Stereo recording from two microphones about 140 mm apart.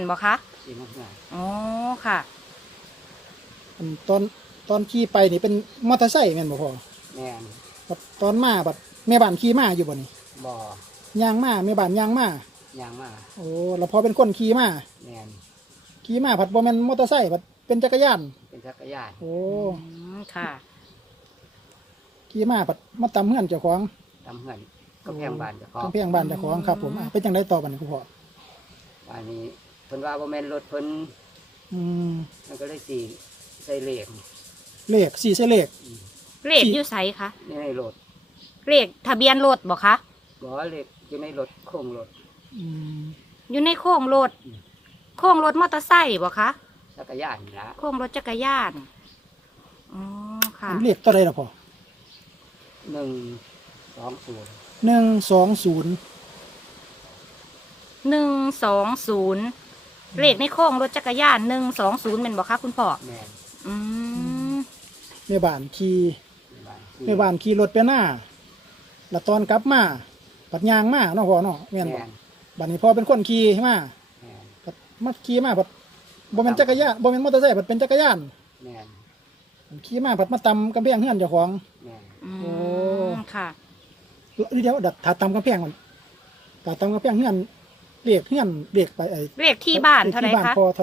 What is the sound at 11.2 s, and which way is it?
Speech, 45° right (ahead or behind).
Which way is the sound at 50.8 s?
50° right (ahead or behind).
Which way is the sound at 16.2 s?
55° right (ahead or behind).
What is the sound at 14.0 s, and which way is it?
Speech, 50° right (ahead or behind).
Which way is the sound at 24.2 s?
5° right (ahead or behind).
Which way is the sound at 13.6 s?
35° right (ahead or behind).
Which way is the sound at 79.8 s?
50° right (ahead or behind).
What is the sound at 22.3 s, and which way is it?
Speech, 50° right (ahead or behind).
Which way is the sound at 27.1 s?
55° right (ahead or behind).